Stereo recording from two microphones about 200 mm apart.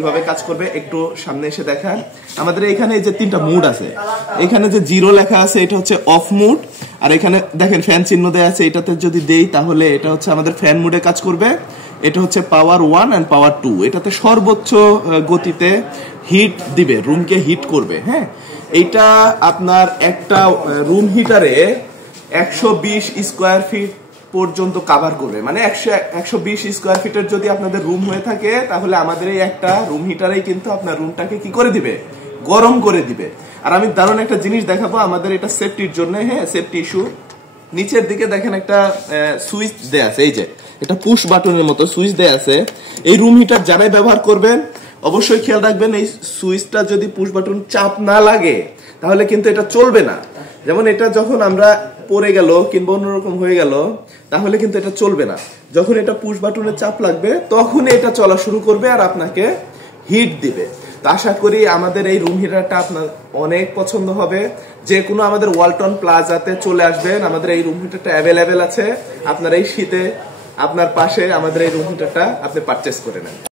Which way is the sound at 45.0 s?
5° right (ahead or behind).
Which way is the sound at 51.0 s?
10° right (ahead or behind).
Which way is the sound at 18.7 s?
25° right (ahead or behind).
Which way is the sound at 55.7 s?
10° right (ahead or behind).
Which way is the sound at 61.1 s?
15° right (ahead or behind).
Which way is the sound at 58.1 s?
15° right (ahead or behind).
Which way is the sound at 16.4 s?
30° right (ahead or behind).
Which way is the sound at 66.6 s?
10° right (ahead or behind).